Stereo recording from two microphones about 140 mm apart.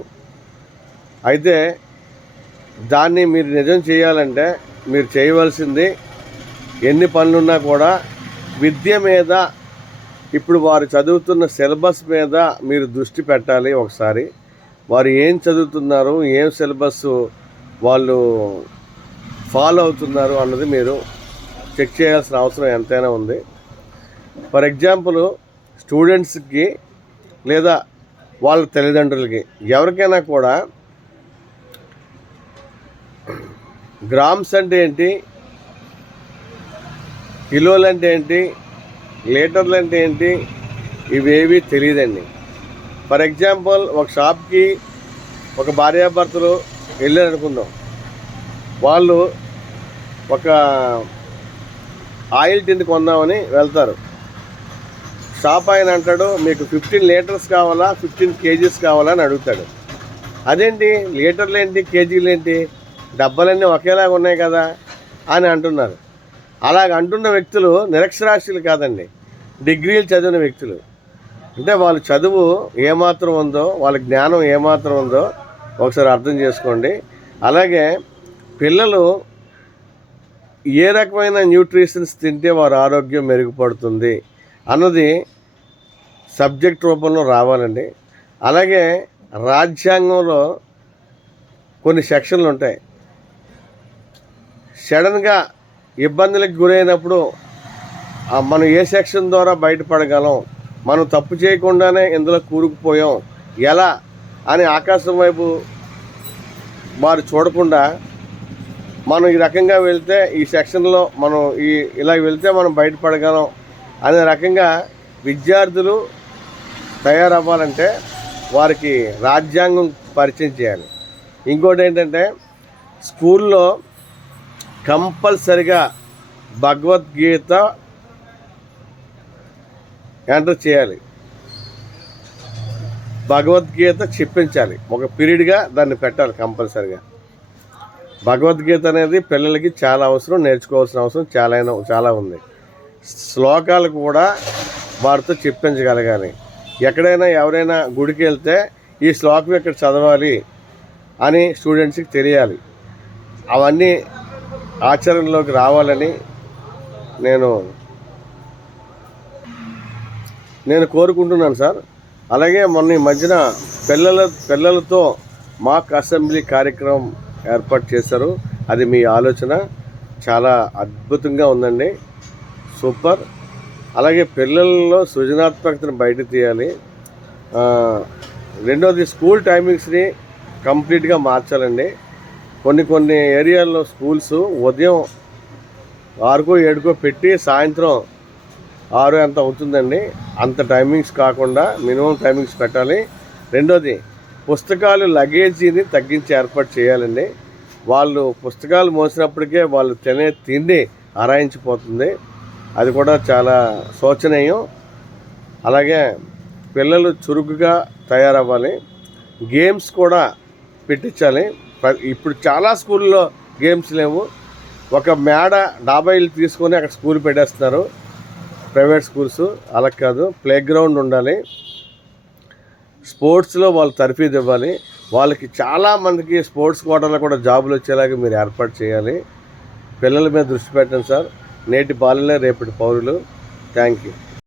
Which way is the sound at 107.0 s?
5° right (ahead or behind).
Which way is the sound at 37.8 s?
10° right (ahead or behind).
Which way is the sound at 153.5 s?
10° right (ahead or behind).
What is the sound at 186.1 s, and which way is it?
Speech, 10° right (ahead or behind).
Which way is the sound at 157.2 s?
10° right (ahead or behind).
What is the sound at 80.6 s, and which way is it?
Speech, 10° right (ahead or behind).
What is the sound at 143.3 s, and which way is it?
Speech, 5° right (ahead or behind).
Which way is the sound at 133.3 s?
10° right (ahead or behind).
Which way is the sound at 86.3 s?
10° right (ahead or behind).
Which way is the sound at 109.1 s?
10° right (ahead or behind).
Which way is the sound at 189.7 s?
10° right (ahead or behind).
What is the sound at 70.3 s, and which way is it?
Speech, 15° right (ahead or behind).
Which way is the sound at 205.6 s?
10° right (ahead or behind).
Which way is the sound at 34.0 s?
5° right (ahead or behind).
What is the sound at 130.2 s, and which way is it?
Speech, 10° right (ahead or behind).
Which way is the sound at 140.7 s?
10° right (ahead or behind).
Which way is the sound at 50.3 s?
10° right (ahead or behind).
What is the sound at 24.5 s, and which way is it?
A man's voice, 10° right (ahead or behind).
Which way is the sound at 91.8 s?
10° right (ahead or behind).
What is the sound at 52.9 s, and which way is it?
Speech, 20° right (ahead or behind).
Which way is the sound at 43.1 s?
5° right (ahead or behind).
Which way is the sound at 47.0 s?
10° right (ahead or behind).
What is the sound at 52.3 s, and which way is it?
Speech, 10° right (ahead or behind).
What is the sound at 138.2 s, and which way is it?
Speech, 10° right (ahead or behind).